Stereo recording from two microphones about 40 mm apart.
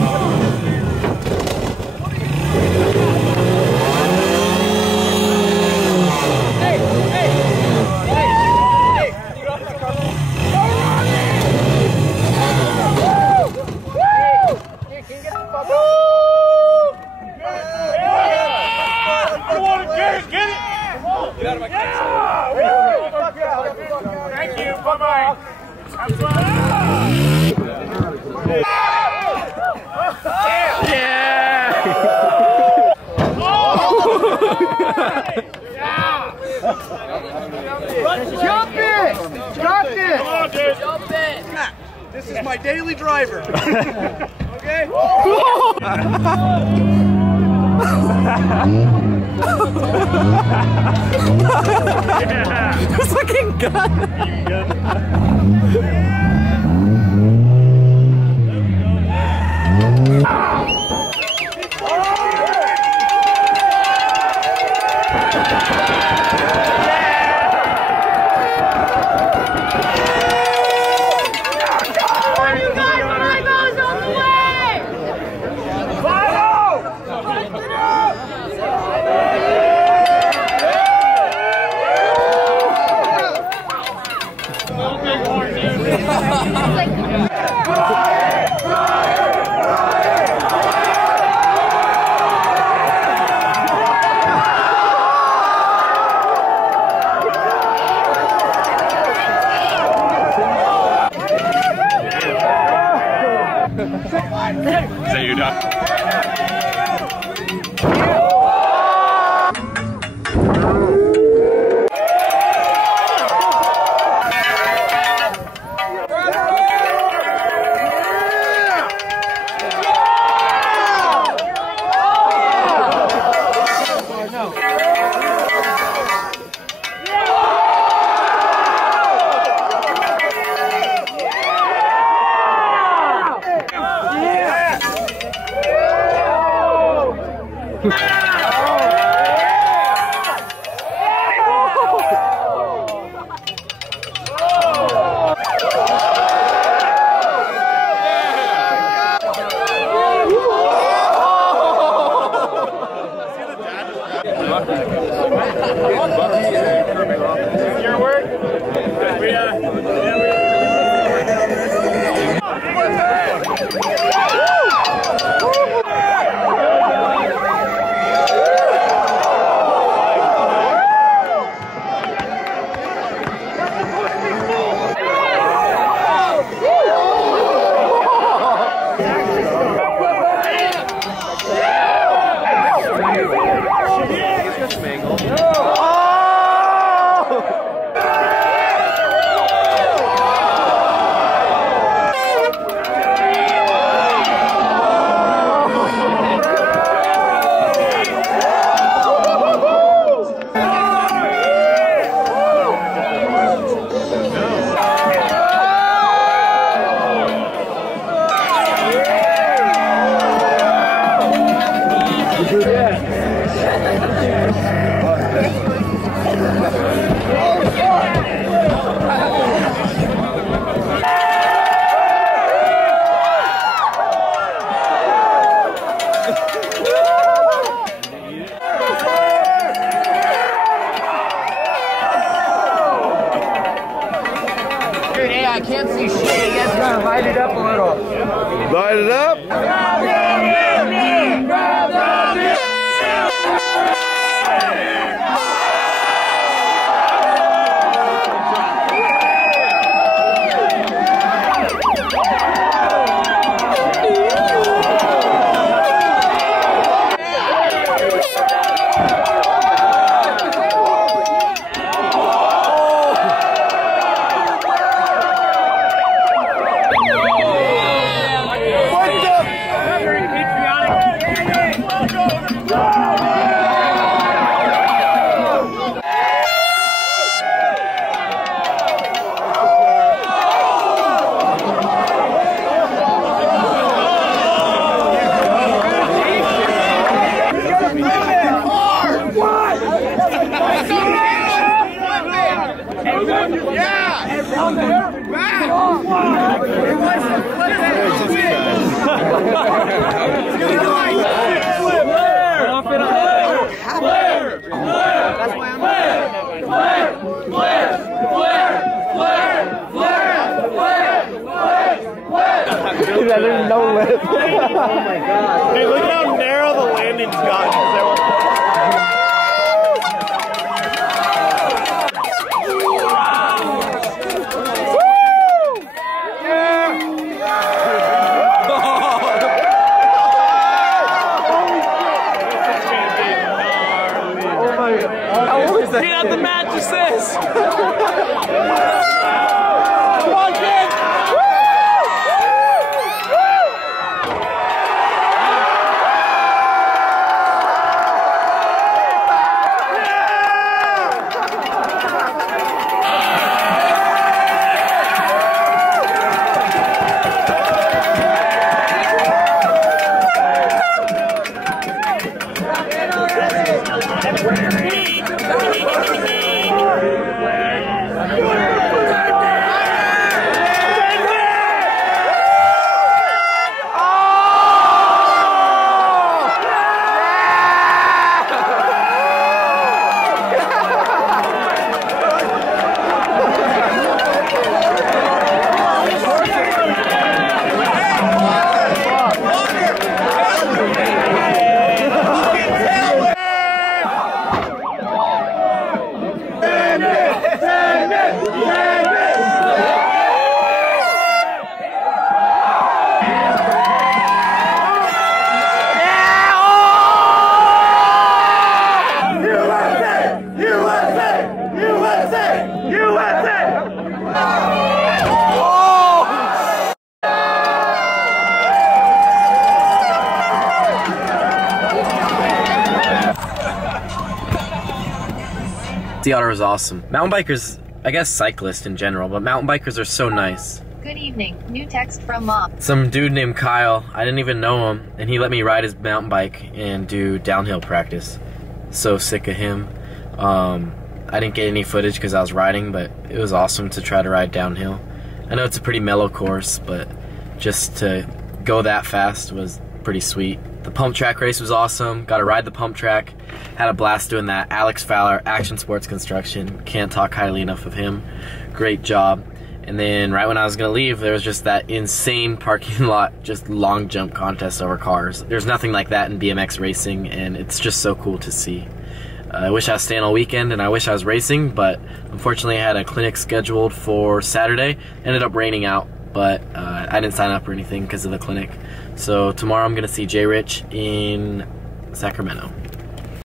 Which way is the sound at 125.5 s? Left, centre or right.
Right.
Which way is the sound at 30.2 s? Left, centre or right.
Centre.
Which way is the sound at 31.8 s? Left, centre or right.
Right.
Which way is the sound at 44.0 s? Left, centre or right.
Centre.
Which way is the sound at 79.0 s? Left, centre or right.
Centre.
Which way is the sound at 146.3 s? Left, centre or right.
Left.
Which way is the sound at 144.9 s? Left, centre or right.
Centre.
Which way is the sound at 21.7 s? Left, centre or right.
Right.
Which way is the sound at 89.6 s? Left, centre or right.
Right.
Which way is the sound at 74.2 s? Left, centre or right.
Right.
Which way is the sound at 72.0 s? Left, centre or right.
Centre.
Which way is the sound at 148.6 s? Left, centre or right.
Left.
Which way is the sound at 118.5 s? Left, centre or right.
Centre.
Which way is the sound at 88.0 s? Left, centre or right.
Right.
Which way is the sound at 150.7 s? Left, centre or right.
Centre.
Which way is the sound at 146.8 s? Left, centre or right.
Centre.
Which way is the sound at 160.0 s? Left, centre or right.
Centre.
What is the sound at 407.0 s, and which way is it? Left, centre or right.
Crowd, centre.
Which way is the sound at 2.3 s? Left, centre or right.
Centre.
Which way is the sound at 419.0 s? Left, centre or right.
Centre.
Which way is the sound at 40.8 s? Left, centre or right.
Centre.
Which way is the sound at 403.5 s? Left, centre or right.
Right.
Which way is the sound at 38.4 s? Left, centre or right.
Left.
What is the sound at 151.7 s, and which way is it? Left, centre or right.
Snicker, centre.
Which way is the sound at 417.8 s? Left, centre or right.
Centre.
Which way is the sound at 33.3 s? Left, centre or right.
Left.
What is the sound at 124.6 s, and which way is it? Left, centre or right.
Music, right.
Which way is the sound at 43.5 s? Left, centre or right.
Left.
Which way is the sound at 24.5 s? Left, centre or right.
Right.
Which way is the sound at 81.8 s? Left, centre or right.
Centre.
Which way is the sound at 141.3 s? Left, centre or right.
Right.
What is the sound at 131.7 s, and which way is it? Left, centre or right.
Crowd, centre.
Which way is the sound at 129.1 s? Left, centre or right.
Centre.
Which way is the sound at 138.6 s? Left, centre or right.
Right.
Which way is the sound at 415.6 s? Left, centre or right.
Centre.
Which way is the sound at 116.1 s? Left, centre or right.
Right.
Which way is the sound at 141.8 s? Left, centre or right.
Right.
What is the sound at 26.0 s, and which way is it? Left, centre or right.
Speech, right.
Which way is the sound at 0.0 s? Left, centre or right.
Centre.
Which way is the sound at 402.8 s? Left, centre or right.
Centre.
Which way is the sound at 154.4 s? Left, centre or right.
Left.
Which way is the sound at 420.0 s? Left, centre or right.
Centre.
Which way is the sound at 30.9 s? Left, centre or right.
Centre.